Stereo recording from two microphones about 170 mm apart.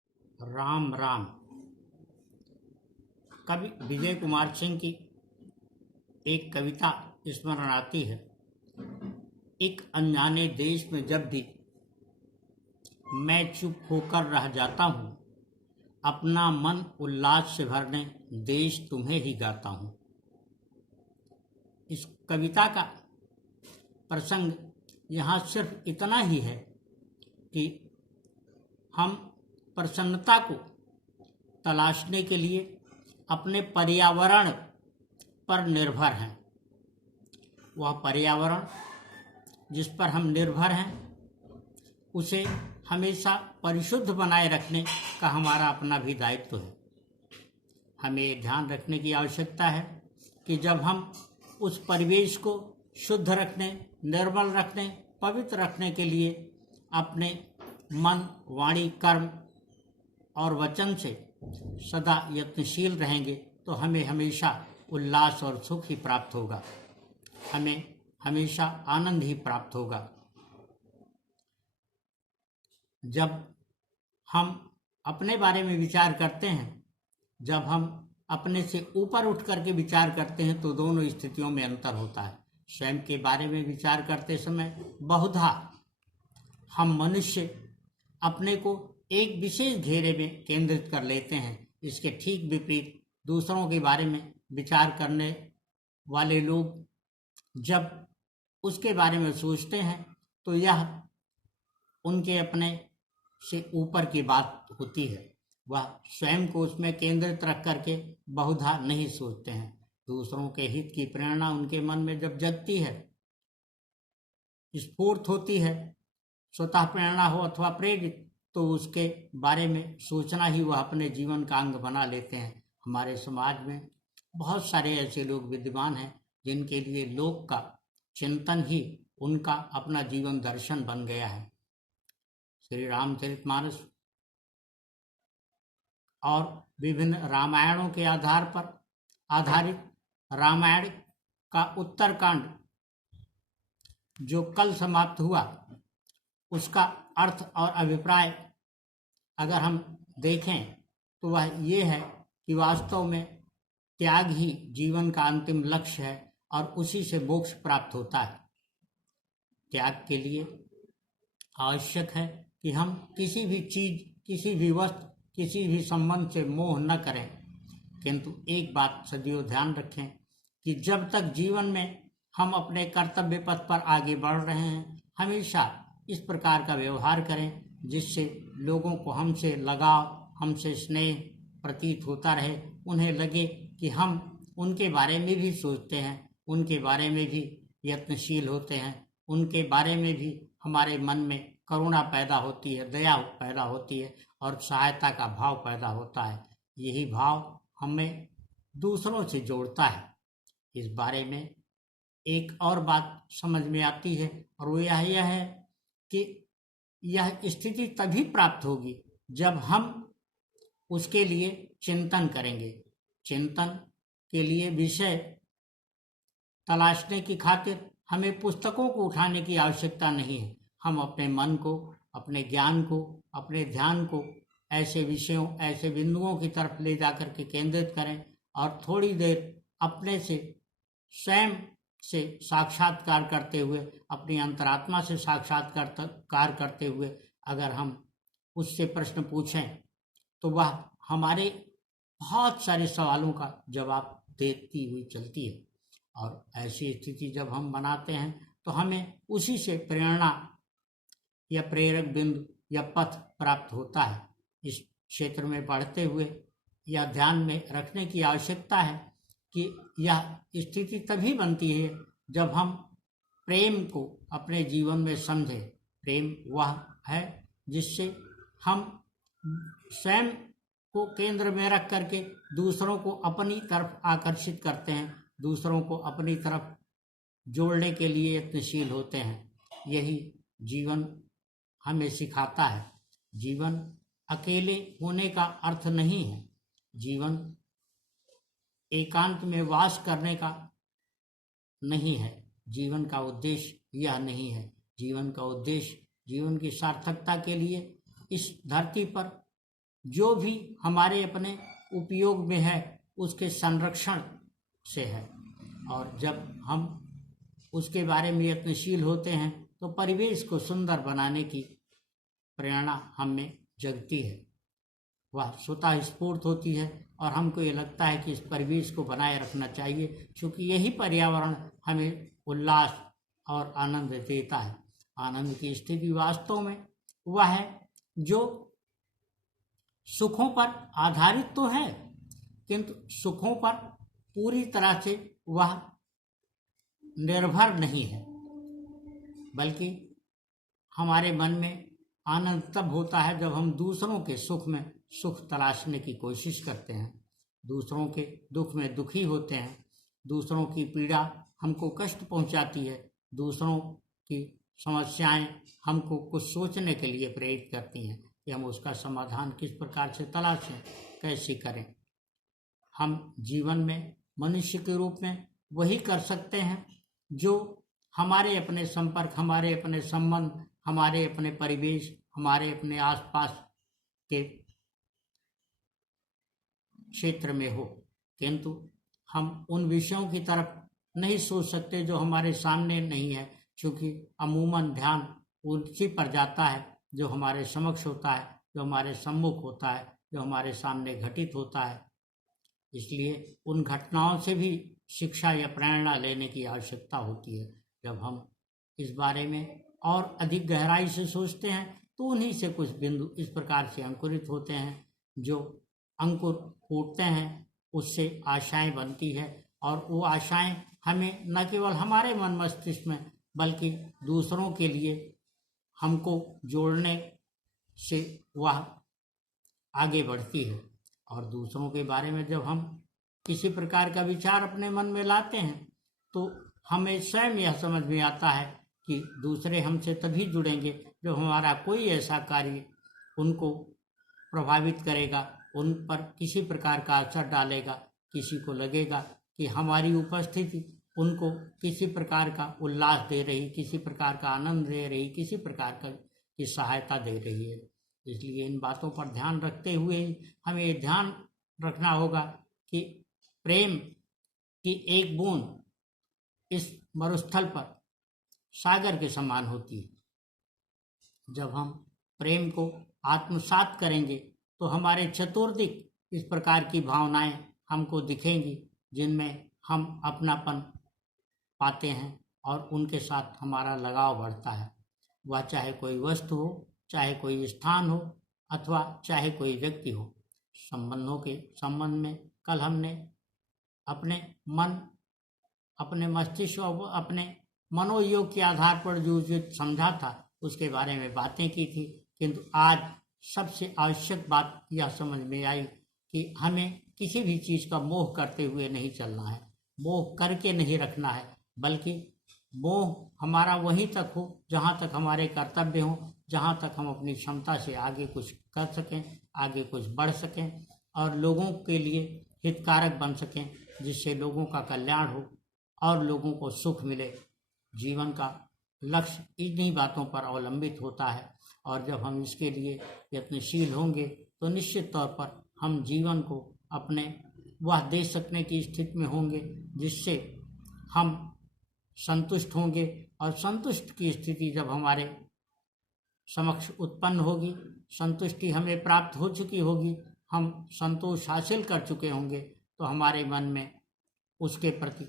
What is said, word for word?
राम राम। कवि विजय कुमार सिंह की एक कविता स्मरण आती है। एक अनजाने देश में जब भी मैं चुप होकर रह जाता हूँ, अपना मन उल्लास से भरने देश तुम्हें ही गाता हूँ। इस कविता का प्रसंग यहाँ सिर्फ इतना ही है कि हम प्रसन्नता को तलाशने के लिए अपने पर्यावरण पर निर्भर हैं। वह पर्यावरण जिस पर हम निर्भर हैं उसे हमेशा परिशुद्ध बनाए रखने का हमारा अपना भी दायित्व है। हमें ध्यान रखने की आवश्यकता है कि जब हम उस परिवेश को शुद्ध रखने, निर्मल रखने, पवित्र रखने के लिए अपने मन, वाणी, कर्म और वचन से सदा यत्नशील रहेंगे तो हमें हमेशा उल्लास और सुख ही प्राप्त होगा, हमें हमेशा आनंद ही प्राप्त होगा। जब हम अपने बारे में विचार करते हैं, जब हम अपने से ऊपर उठ करके विचार करते हैं तो दोनों स्थितियों में अंतर होता है। स्वयं के बारे में विचार करते समय बहुधा हम मनुष्य अपने को एक विशेष घेरे में केंद्रित कर लेते हैं। इसके ठीक विपरीत दूसरों के बारे में विचार करने वाले लोग जब उसके बारे में सोचते हैं तो यह उनके अपने से ऊपर की बात होती है। वह स्वयं को उसमें केंद्रित रख करके बहुधा नहीं सोचते हैं। दूसरों के हित की प्रेरणा उनके मन में जब जगती है, स्फूर्त होती है, स्वतः प्रेरणा हो अथवा प्रेरित, तो उसके बारे में सोचना ही वह अपने जीवन का अंग बना लेते हैं। हमारे समाज में बहुत सारे ऐसे लोग विद्यमान हैं जिनके लिए लोक का चिंतन ही उनका अपना जीवन दर्शन बन गया है। श्री रामचरितमानस और विभिन्न रामायणों के आधार पर आधारित रामायण का उत्तरकांड जो कल समाप्त हुआ, उसका अर्थ और अभिप्राय अगर हम देखें तो वह ये है कि वास्तव में त्याग ही जीवन का अंतिम लक्ष्य है और उसी से मोक्ष प्राप्त होता है। त्याग के लिए आवश्यक है कि हम किसी भी चीज, किसी भी वस्तु, किसी भी संबंध से मोह न करें। किंतु एक बात सदैव ध्यान रखें कि जब तक जीवन में हम अपने कर्तव्य पथ पर आगे बढ़ रहे हैं, हमेशा इस प्रकार का व्यवहार करें जिससे लोगों को हमसे लगाव, हमसे स्नेह प्रतीत होता रहे। उन्हें लगे कि हम उनके बारे में भी सोचते हैं, उनके बारे में भी यत्नशील होते हैं, उनके बारे में भी हमारे मन में करुणा पैदा होती है, दया पैदा होती है और सहायता का भाव पैदा होता है। यही भाव हमें दूसरों से जोड़ता है। इस बारे में एक और बात समझ में आती है और वो यह यह है कि यह स्थिति तभी प्राप्त होगी जब हम उसके लिए चिंतन करेंगे। चिंतन के लिए विषय तलाशने की खातिर हमें पुस्तकों को उठाने की आवश्यकता नहीं है। हम अपने मन को, अपने ज्ञान को, अपने ध्यान को ऐसे विषयों, ऐसे बिंदुओं की तरफ ले जाकर के केंद्रित करें और थोड़ी देर अपने से, स्वयं से साक्षात्कार करते हुए, अपनी अंतरात्मा से साक्षात्कार करते हुए अगर हम उससे प्रश्न पूछें तो वह हमारे बहुत सारे सवालों का जवाब देती हुई चलती है। और ऐसी स्थिति जब हम बनाते हैं तो हमें उसी से प्रेरणा या प्रेरक बिंदु या पथ प्राप्त होता है। इस क्षेत्र में बढ़ते हुए यह ध्यान में रखने की आवश्यकता है कि यह स्थिति तभी बनती है जब हम प्रेम को अपने जीवन में समझें। प्रेम वह है जिससे हम स्वयं को केंद्र में रख करके दूसरों को अपनी तरफ आकर्षित करते हैं, दूसरों को अपनी तरफ जोड़ने के लिए यत्नशील होते हैं। यही जीवन हमें सिखाता है। जीवन अकेले होने का अर्थ नहीं है। जीवन एकांत में वास करने का नहीं है। जीवन का उद्देश्य यह नहीं है। जीवन का उद्देश्य, जीवन की सार्थकता के लिए इस धरती पर जो भी हमारे अपने उपयोग में है उसके संरक्षण से है। और जब हम उसके बारे में यत्नशील होते हैं तो परिवेश को सुंदर बनाने की प्रेरणा हम में जगती है, वह स्वतः स्फूर्त होती है और हमको ये लगता है कि इस परिवेश को बनाए रखना चाहिए, क्योंकि यही पर्यावरण हमें उल्लास और आनंद देता है। आनंद की स्थिति वास्तव में वह है जो सुखों पर आधारित तो है, किंतु सुखों पर पूरी तरह से वह निर्भर नहीं है, बल्कि हमारे मन में आनंद तब होता है जब हम दूसरों के सुख में सुख तलाशने की कोशिश करते हैं, दूसरों के दुख में दुखी होते हैं, दूसरों की पीड़ा हमको कष्ट पहुंचाती है, दूसरों की समस्याएं हमको कुछ सोचने के लिए प्रेरित करती हैं कि हम उसका समाधान किस प्रकार से तलाशें, कैसे करें। हम जीवन में मनुष्य के रूप में वही कर सकते हैं जो हमारे अपने संपर्क, हमारे अपने संबंध, हमारे अपने परिवेश, हमारे अपने आसपास के क्षेत्र में हो, किंतु हम उन विषयों की तरफ नहीं सोच सकते जो हमारे सामने नहीं है, क्योंकि अमूमन ध्यान उसी पर जाता है जो हमारे समक्ष होता है, जो हमारे सम्मुख होता है, जो हमारे सामने घटित होता है। इसलिए उन घटनाओं से भी शिक्षा या प्रेरणा लेने की आवश्यकता होती है। जब हम इस बारे में और अधिक गहराई से सोचते हैं तो उन्हीं से कुछ बिंदु इस प्रकार से अंकुरित होते हैं, जो अंकुर फूटते हैं, उससे आशाएं बनती है, और वो आशाएं हमें न केवल हमारे मन मस्तिष्क में बल्कि दूसरों के लिए हमको जोड़ने से वह आगे बढ़ती है। और दूसरों के बारे में जब हम किसी प्रकार का विचार अपने मन में लाते हैं तो हमें स्वयं यह समझ में आता है कि दूसरे हमसे तभी जुड़ेंगे जब हमारा कोई ऐसा कार्य उनको प्रभावित करेगा, उन पर किसी प्रकार का असर डालेगा, किसी को लगेगा कि हमारी उपस्थिति उनको किसी प्रकार का उल्लास दे रही, किसी प्रकार का आनंद दे रही, किसी प्रकार का की सहायता दे रही है। इसलिए इन बातों पर ध्यान रखते हुए हमें ये ध्यान रखना होगा कि प्रेम की एक बूंद इस मरुस्थल पर सागर के समान होती है। जब हम प्रेम को आत्मसात करेंगे तो हमारे चतुर्दिक इस प्रकार की भावनाएं हमको दिखेंगी, जिनमें हम अपनापन पाते हैं और उनके साथ हमारा लगाव बढ़ता है। वह चाहे कोई वस्तु हो, चाहे कोई स्थान हो, अथवा चाहे कोई व्यक्ति हो। संबंधों के संबंध में कल हमने अपने मन, अपने मस्तिष्क और अपने मनोयोग के आधार पर जो जो समझा था उसके बारे में बातें की थी, किंतु आज सबसे आवश्यक बात यह समझ में आई कि हमें किसी भी चीज़ का मोह करते हुए नहीं चलना है, मोह करके नहीं रखना है, बल्कि मोह हमारा वहीं तक हो जहाँ तक हमारे कर्तव्य हों, जहाँ तक हम अपनी क्षमता से आगे कुछ कर सकें, आगे कुछ बढ़ सकें और लोगों के लिए हितकारक बन सकें, जिससे लोगों का कल्याण हो और लोगों को सुख मिले। जीवन का लक्ष्य इन्हीं बातों पर अवलंबित होता है, और जब हम इसके लिए यत्नशील होंगे तो निश्चित तौर पर हम जीवन को अपने वह दे सकने की स्थिति में होंगे जिससे हम संतुष्ट होंगे। और संतुष्ट की स्थिति जब हमारे समक्ष उत्पन्न होगी, संतुष्टि हमें प्राप्त हो चुकी होगी, हम संतोष हासिल कर चुके होंगे, तो हमारे मन में उसके प्रति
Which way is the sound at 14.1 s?
25° right (ahead or behind).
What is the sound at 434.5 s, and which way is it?
Speech, 25° right (ahead or behind).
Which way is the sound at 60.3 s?
25° right (ahead or behind).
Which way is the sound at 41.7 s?
25° right (ahead or behind).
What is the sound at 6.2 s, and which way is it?
Speech, 25° right (ahead or behind).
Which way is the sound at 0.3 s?
25° right (ahead or behind).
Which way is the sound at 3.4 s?
25° right (ahead or behind).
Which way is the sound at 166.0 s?
25° right (ahead or behind).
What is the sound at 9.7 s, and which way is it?
Speech, 25° right (ahead or behind).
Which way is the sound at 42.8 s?
25° right (ahead or behind).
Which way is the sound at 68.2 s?
25° right (ahead or behind).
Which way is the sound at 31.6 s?
25° right (ahead or behind).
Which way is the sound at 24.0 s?
25° right (ahead or behind).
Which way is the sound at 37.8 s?
25° right (ahead or behind).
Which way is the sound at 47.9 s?
25° right (ahead or behind).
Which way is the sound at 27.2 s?
25° right (ahead or behind).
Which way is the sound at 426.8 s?
25° right (ahead or behind).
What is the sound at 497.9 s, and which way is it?
Speech, 25° right (ahead or behind).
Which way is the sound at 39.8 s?
25° right (ahead or behind).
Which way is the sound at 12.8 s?
25° right (ahead or behind).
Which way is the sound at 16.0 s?
25° right (ahead or behind).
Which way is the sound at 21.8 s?
25° right (ahead or behind).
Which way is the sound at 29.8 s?
25° right (ahead or behind).